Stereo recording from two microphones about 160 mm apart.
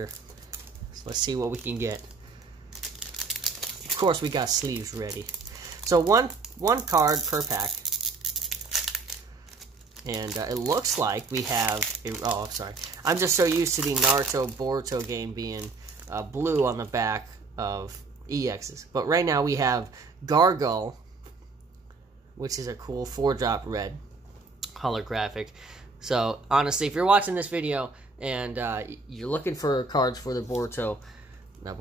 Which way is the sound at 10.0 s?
20° right (ahead or behind).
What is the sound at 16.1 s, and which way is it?
Speech, 15° right (ahead or behind).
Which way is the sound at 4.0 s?
30° right (ahead or behind).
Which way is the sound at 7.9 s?
Centre (ahead or behind).